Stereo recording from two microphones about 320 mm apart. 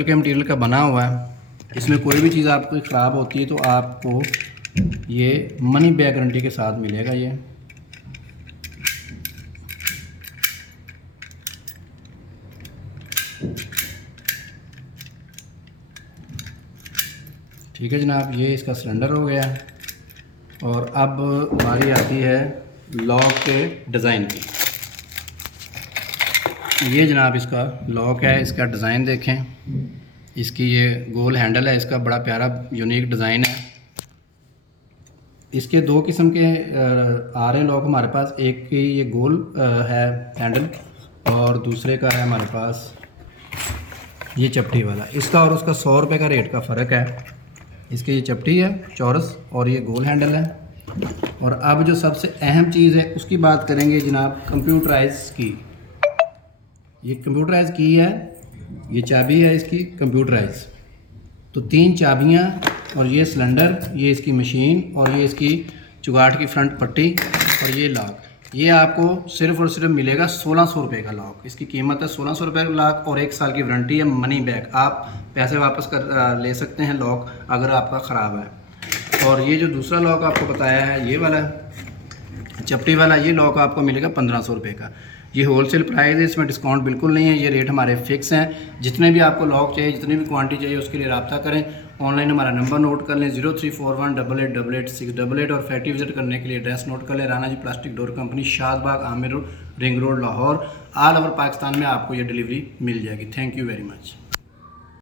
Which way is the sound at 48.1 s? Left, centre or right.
Centre.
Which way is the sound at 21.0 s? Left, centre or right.
Centre.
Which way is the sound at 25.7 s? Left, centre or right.
Centre.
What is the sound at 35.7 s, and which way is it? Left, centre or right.
Speech, right.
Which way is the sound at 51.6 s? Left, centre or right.
Right.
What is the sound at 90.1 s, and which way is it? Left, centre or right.
A man's voice, centre.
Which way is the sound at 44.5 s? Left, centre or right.
Right.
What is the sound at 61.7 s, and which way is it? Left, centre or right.
Speech, right.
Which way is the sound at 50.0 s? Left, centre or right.
Right.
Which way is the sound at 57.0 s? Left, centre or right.
Right.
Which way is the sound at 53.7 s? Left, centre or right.
Centre.